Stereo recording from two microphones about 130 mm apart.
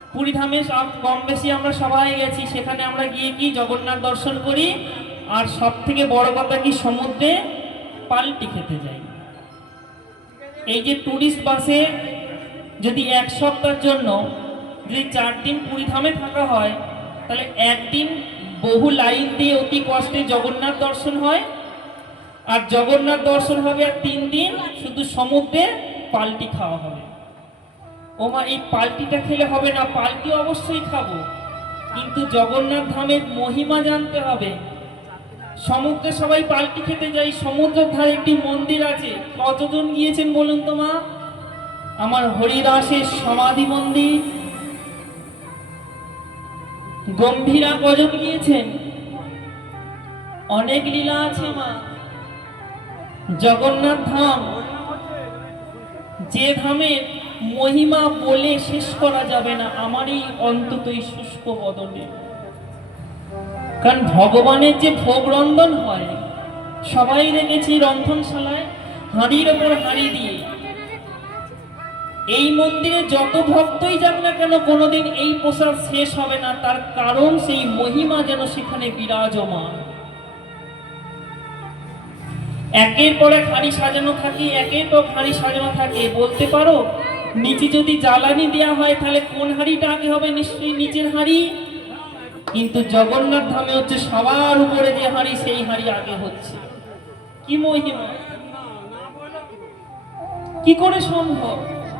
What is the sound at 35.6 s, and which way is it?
A man's voice, 45° right (ahead or behind).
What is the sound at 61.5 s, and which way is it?
Speech, 45° right (ahead or behind).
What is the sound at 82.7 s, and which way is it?
Speech, 45° right (ahead or behind).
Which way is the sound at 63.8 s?
45° right (ahead or behind).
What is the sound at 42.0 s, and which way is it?
A woman's voice, 45° right (ahead or behind).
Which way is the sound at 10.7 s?
45° right (ahead or behind).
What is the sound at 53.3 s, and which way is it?
A woman's voice, 45° right (ahead or behind).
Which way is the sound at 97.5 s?
45° right (ahead or behind).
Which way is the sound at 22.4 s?
45° right (ahead or behind).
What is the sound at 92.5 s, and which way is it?
Speech, 45° right (ahead or behind).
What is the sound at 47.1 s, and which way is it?
A woman's voice, 45° right (ahead or behind).